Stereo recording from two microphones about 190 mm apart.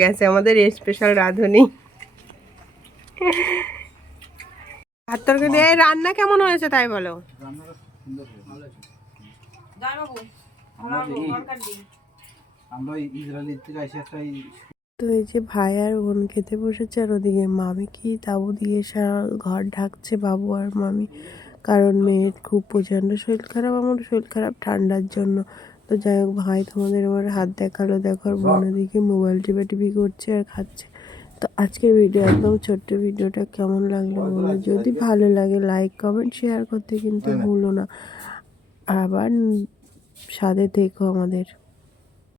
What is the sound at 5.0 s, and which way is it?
Speech, 10° left (ahead or behind).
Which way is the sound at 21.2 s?
20° left (ahead or behind).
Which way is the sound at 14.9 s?
25° left (ahead or behind).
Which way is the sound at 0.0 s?
5° left (ahead or behind).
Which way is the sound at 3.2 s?
10° left (ahead or behind).